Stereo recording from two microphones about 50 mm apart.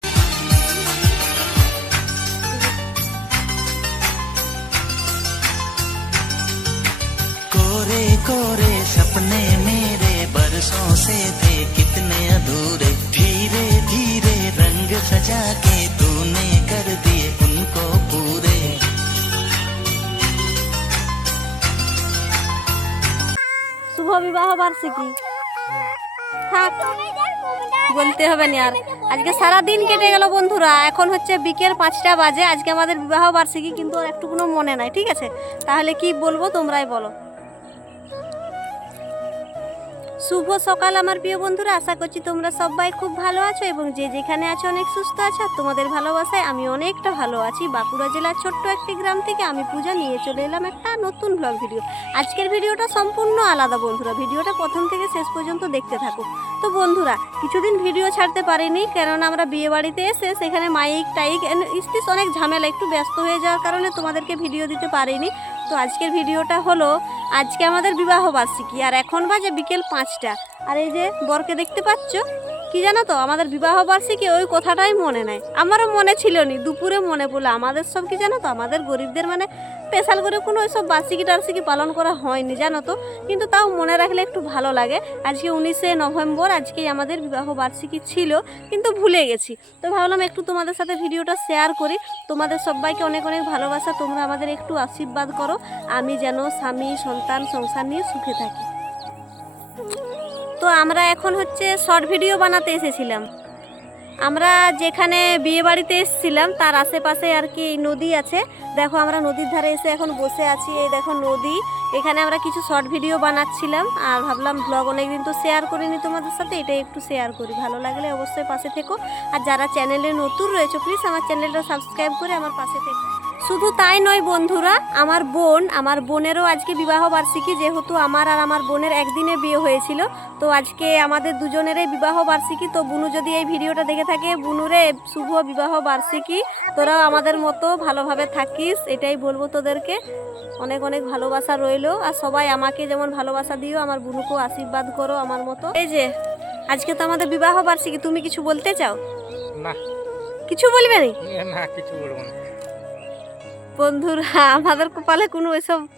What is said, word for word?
कोरे कोरे सपने मेरे बरसों से थे कितने अधूरे, धीरे धीरे रंग सजा के तूने कर दिए उनको पूरे। शुभ विवाह वार्षिकी থাক বলতে হবে না আর। আজকে সারা দিন কেটে গেল বন্ধুরা, এখন হচ্ছে বিকেল পাঁচটা বাজে। আজকে আমাদের বিবাহ বার্ষিকী, কিন্তু আর একটু কোনো মনে নাই, ঠিক আছে? তাহলে কি বলবো তোমরাই বলো। শুভ সকাল আমার প্রিয় বন্ধুরা, আশা করছি তোমরা সবাই খুব ভালো আছো এবং যে যেখানে আছো অনেক সুস্থ আছো। তোমাদের ভালোবাসায় আমি অনেকটা ভালো আছি। বাঁকুড়া জেলার ছোট্ট একটি গ্রাম থেকে আমি পূজা নিয়ে চলে এলাম একটা নতুন ব্লগ ভিডিও। আজকের ভিডিওটা সম্পূর্ণ আলাদা বন্ধুরা, ভিডিওটা প্রথম থেকে শেষ পর্যন্ত দেখতে থাকো। তো বন্ধুরা কিছুদিন ভিডিও ছাড়তে পারিনি, কেননা আমরা বিয়ে বাড়িতে এসে সেখানে মাইক টাইক ইস্তিস অনেক ঝামেলা, একটু ব্যস্ত হয়ে যাওয়ার কারণে তোমাদেরকে ভিডিও দিতে পারিনি। তো আজকের ভিডিওটা হলো আজকে আমাদের বিবাহ বার্ষিকী, আর এখন বাজে বিকেল পাঁচটা। আর এই যে বরকে দেখতে পাচ্ছ, কি জানো তো আমাদের বিবাহ বার্ষিকী ওই কথাটাই মনে নাই, আমারও মনে ছিল নি, দুপুরে মনে পড়লো। আমাদের সব কি জানো তো, আমাদের গরিবদের মানে স্পেশাল করে কোনো ওইসব বার্ষিকী টার্ষিকী পালন করা হয়নি জানো তো, কিন্তু তাও মনে রাখলে একটু ভালো লাগে। আজকে উনিশে নভেম্বর, আজকেই আমাদের বিবাহ বার্ষিকী ছিল, কিন্তু ভুলে গেছি। তো ভাবলাম একটু তোমাদের সাথে ভিডিওটা শেয়ার করি। তোমাদের সবাইকে অনেক অনেক ভালোবাসা, তোমরা আমাদের একটু আশীর্বাদ করো, আমি যেন স্বামী সন্তান সংসার নিয়ে সুখে থাকি। তো আমরা এখন হচ্ছে শর্ট ভিডিও বানাতে এসেছিলাম। আমরা যেখানে বিয়ে বাড়িতে এসেছিলাম তার আশেপাশে আর কি নদী আছে। দেখো আমরা নদীর ধারে এসে এখন বসে আছি, এই দেখো নদী। এখানে আমরা কিছু শর্ট ভিডিও বানাচ্ছিলাম, আর ভাবলাম ব্লগ অনেকদিন তো শেয়ার করিনি তোমাদের সাথে, এটাই একটু শেয়ার করি। ভালো লাগলে অবশ্যই পাশে থেকো, আর যারা চ্যানেলে নতুন রয়েছে প্লিজ আমার চ্যানেলটা সাবস্ক্রাইব করে আমার পাশে থেকো। শুধু তাই নয় বন্ধুরা, আমার বোন আমার বোনেরও আজকে বিবাহ বার্ষিকী, যেহেতু আমার আর আমার বোনের একদিনে বিয়ে হয়েছিল। তো আজকে আমাদের দুজনেরই বিবাহ বার্ষিকী। তো বুনু যদি এই ভিডিওটা দেখে থাকে, বুনুরে শুভ বিবাহ বার্ষিকী, তোরাও আমাদের মতো ভালোভাবে থাকিস, এটাই বলবো তোদেরকে। অনেক অনেক ভালোবাসা রইলো, আর সবাই আমাকে যেমন ভালোবাসা দিও, আমার বুনুকেও আশীর্বাদ করো আমার মতো। এই যে আজকে তো আমাদের বিবাহ বার্ষিকী, তুমি কিছু বলতে চাও? না, কিছু বলবে না? না, কিছু বলবো না বন্ধুরা, আমাদের কপালে কোনো এসব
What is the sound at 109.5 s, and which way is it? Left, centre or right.
Speech, right.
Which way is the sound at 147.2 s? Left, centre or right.
Centre.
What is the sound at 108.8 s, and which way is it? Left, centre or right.
A woman's voice, right.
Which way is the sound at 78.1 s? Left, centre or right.
Centre.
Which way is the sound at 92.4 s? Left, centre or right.
Centre.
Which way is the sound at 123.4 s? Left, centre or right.
Right.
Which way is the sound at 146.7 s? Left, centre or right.
Centre.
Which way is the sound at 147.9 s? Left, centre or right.
Centre.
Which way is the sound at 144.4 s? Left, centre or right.
Right.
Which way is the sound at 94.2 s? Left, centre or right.
Centre.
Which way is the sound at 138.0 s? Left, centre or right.
Right.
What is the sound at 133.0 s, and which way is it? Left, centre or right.
Speech, right.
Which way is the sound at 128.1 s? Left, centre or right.
Right.